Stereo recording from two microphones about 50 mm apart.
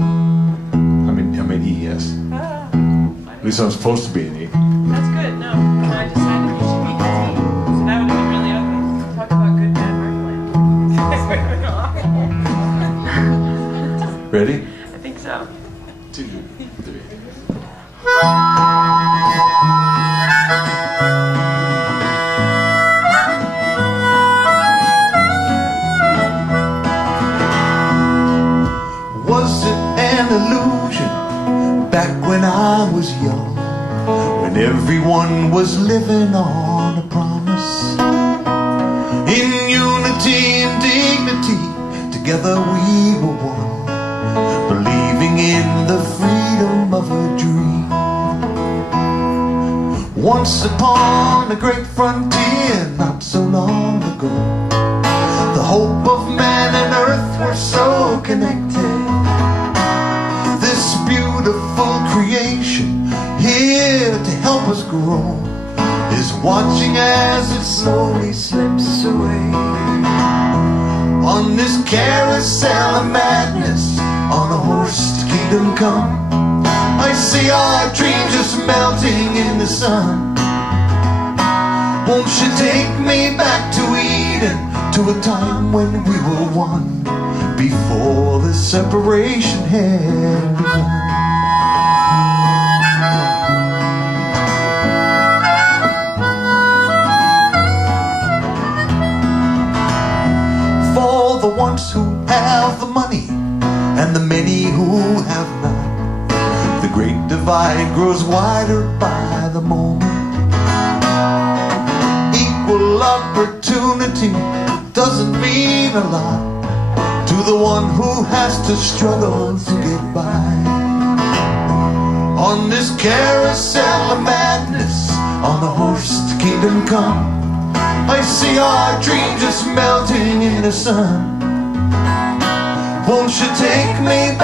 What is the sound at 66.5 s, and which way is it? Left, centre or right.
Music, centre.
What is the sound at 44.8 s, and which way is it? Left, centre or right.
Music, centre.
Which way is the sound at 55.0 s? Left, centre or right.
Centre.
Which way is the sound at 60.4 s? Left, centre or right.
Centre.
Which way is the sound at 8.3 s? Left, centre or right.
Right.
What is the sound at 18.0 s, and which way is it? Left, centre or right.
Harmonica, centre.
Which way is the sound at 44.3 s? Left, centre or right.
Centre.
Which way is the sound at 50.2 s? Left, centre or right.
Centre.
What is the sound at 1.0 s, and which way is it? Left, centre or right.
Music, centre.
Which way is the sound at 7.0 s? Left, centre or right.
Centre.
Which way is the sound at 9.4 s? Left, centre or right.
Centre.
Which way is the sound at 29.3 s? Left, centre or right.
Centre.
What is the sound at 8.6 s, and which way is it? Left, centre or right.
Music, centre.